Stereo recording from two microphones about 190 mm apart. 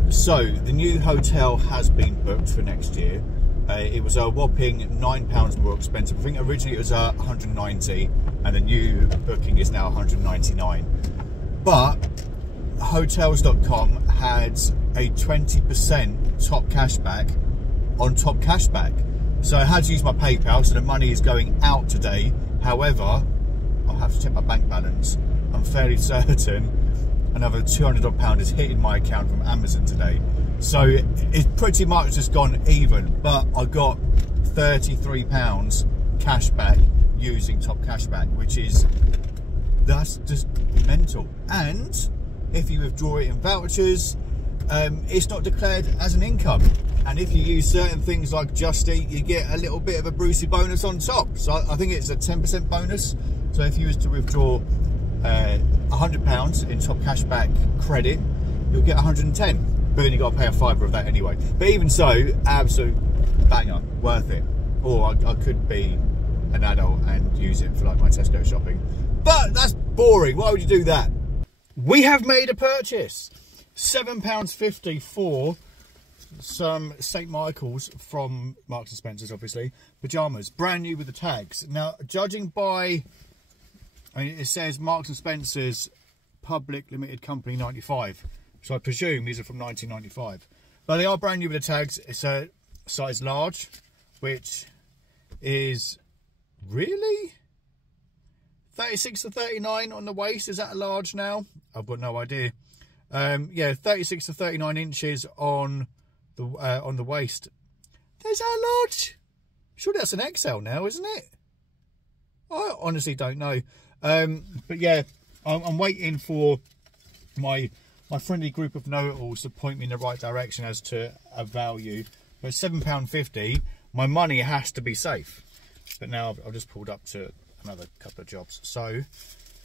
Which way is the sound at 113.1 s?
15° left (ahead or behind).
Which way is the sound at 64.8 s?
20° left (ahead or behind).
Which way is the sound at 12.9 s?
20° left (ahead or behind).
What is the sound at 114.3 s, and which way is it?
Speech, centre (ahead or behind).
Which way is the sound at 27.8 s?
20° left (ahead or behind).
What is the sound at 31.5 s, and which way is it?
A man's voice, 20° left (ahead or behind).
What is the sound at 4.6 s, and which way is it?
Speech, 20° left (ahead or behind).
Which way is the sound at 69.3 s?
20° left (ahead or behind).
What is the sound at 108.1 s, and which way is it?
Speech, 10° left (ahead or behind).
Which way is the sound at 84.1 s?
10° left (ahead or behind).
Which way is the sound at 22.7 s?
20° left (ahead or behind).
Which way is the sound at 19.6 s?
20° left (ahead or behind).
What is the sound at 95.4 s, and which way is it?
Speech, 15° left (ahead or behind).